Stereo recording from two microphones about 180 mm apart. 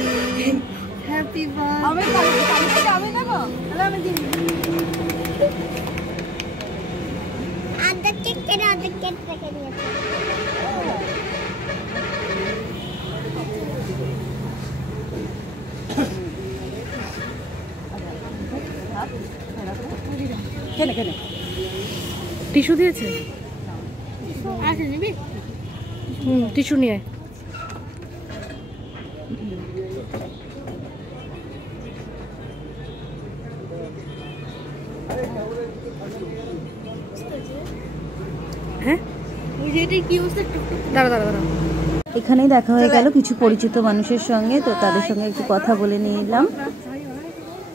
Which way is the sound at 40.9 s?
5° right (ahead or behind).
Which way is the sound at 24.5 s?
60° right (ahead or behind).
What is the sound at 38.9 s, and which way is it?
Vehicle, 10° right (ahead or behind).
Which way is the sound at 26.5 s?
Centre (ahead or behind).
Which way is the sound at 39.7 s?
50° right (ahead or behind).